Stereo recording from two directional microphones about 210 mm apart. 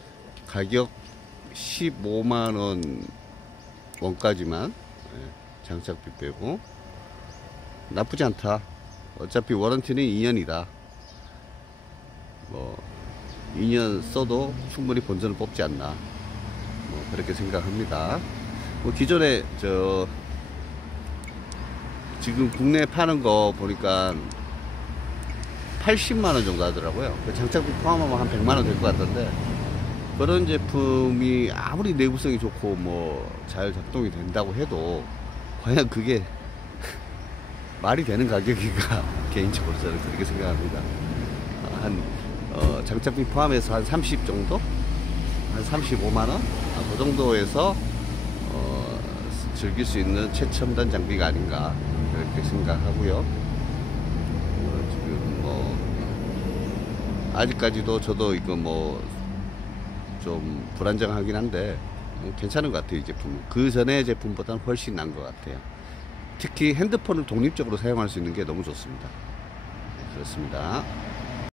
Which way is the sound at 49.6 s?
Centre (ahead or behind).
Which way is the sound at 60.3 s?
5° right (ahead or behind).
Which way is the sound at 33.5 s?
5° right (ahead or behind).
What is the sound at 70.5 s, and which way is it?
Speech, 5° right (ahead or behind).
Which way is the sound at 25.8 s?
5° right (ahead or behind).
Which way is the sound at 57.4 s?
5° right (ahead or behind).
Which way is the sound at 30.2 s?
5° right (ahead or behind).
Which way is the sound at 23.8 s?
5° right (ahead or behind).